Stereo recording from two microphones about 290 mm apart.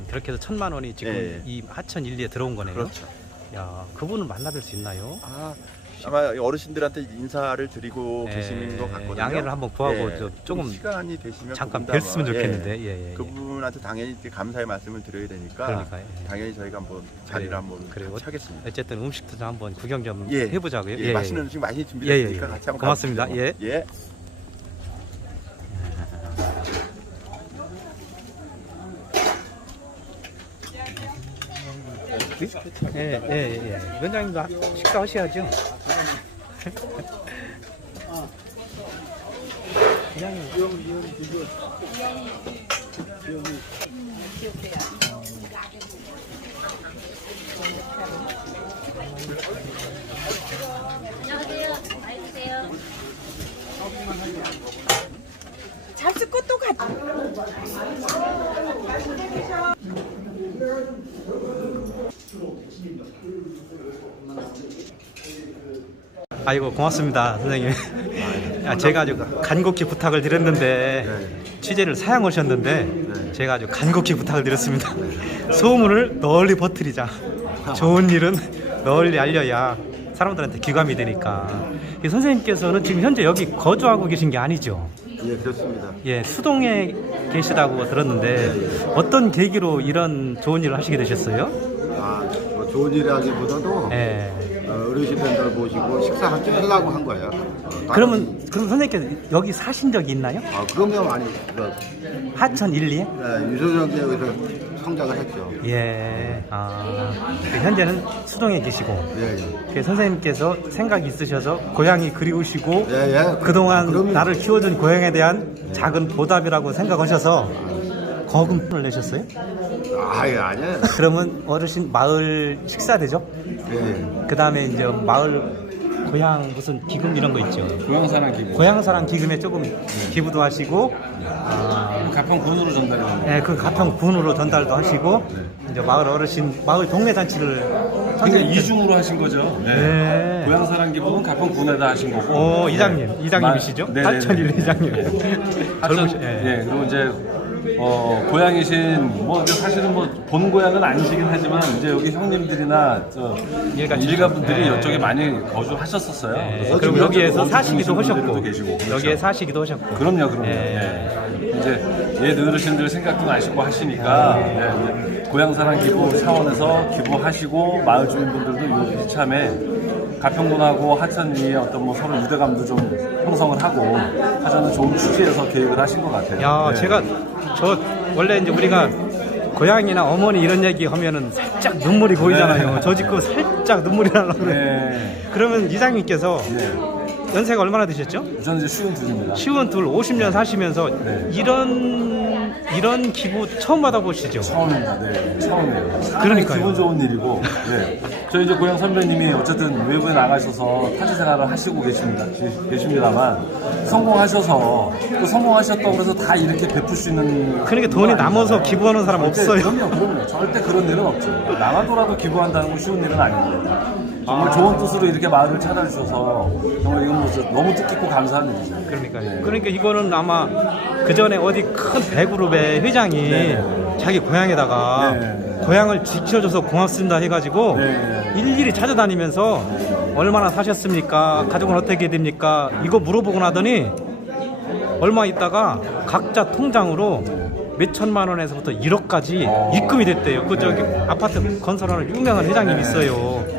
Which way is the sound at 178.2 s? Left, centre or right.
Centre.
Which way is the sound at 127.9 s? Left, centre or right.
Right.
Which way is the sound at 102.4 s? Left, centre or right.
Centre.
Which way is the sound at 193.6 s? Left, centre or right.
Centre.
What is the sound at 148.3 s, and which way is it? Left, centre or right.
A man's voice, centre.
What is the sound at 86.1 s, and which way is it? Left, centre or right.
A man's voice, centre.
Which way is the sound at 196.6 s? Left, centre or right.
Centre.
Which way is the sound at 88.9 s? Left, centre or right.
Centre.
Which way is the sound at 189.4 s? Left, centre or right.
Centre.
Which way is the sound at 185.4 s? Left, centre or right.
Centre.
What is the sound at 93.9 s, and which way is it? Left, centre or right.
A man's voice, centre.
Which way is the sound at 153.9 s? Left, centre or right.
Centre.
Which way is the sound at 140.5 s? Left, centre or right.
Right.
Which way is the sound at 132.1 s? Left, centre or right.
Right.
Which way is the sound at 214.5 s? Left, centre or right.
Centre.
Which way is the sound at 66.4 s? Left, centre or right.
Centre.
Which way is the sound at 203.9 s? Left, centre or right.
Centre.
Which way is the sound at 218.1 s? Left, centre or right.
Centre.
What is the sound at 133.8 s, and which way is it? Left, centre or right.
A man's voice, centre.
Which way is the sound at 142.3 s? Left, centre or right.
Centre.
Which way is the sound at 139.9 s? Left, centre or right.
Centre.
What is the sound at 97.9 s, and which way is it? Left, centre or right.
A man's voice, centre.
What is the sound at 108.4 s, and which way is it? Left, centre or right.
A man's voice, centre.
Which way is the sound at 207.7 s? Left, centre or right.
Centre.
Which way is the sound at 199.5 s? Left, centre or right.
Centre.